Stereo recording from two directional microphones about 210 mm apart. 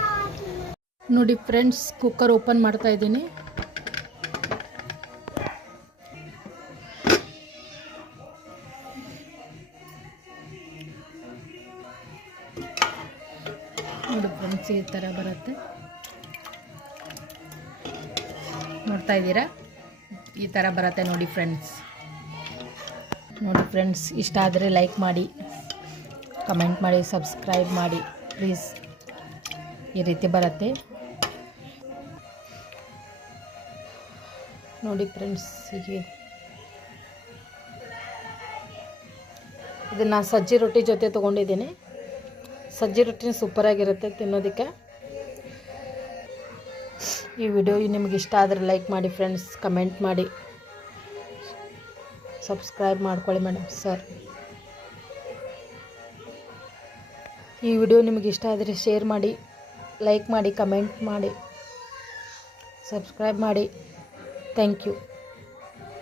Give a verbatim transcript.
ನೋಡಿ friends, cooker open ಮಾಡ್ತಾ ಇದ್ದೀನಿ. ನೋಡಿ ಫ್ರೆಂಡ್ಸ್, ಈ ಥರ ಬರುತ್ತೆ. ನೋಡ್ತಾ ಇದ್ದೀರಾ, ಈ ಥರ ಬರುತ್ತೆ ನೋಡಿ ಫ್ರೆಂಡ್ಸ್. ನೋಡಿ ಫ್ರೆಂಡ್ಸ್, ಇಷ್ಟ ಆದರೆ ಲೈಕ್ ಮಾಡಿ, ಕಮೆಂಟ್ ಮಾಡಿ, ಸಬ್ಸ್ಕ್ರೈಬ್ ಮಾಡಿ ಪ್ಲೀಸ್. ಈ ರೀತಿ ಬರುತ್ತೆ ನೋಡಿ ಫ್ರೆಂಡ್ಸ್. ಹೀಗೆ ಇದನ್ನು ಸಜ್ಜಿ ರೊಟ್ಟಿ ಜೊತೆ ತೊಗೊಂಡಿದ್ದೀನಿ. ಸಜ್ಜಿ ರೊಟ್ಟಿನ ಸೂಪರಾಗಿರುತ್ತೆ ತಿನ್ನೋದಕ್ಕೆ. ಈ ವಿಡಿಯೋ ನಿಮಗೆ ಇಷ್ಟ ಆದರೆ ಲೈಕ್ ಮಾಡಿ ಫ್ರೆಂಡ್ಸ್, ಕಮೆಂಟ್ ಮಾಡಿ, ಸಬ್ಸ್ಕ್ರೈಬ್ ಮಾಡ್ಕೊಳ್ಳಿ ಮೇಡಮ್ ಸರ್. ಈ ವಿಡಿಯೋ ನಿಮಗೆ ಇಷ್ಟ ಆದರೆ ಶೇರ್ ಮಾಡಿ, ಲೈಕ್ ಮಾಡಿ, ಕಮೆಂಟ್ ಮಾಡಿ, ಸಬ್ಸ್ಕ್ರೈಬ್ ಮಾಡಿ. Thank you.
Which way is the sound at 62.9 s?
5° right (ahead or behind).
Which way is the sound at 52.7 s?
Centre (ahead or behind).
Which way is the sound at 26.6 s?
25° right (ahead or behind).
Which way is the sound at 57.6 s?
5° right (ahead or behind).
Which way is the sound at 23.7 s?
30° right (ahead or behind).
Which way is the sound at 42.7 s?
5° left (ahead or behind).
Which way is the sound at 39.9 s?
Centre (ahead or behind).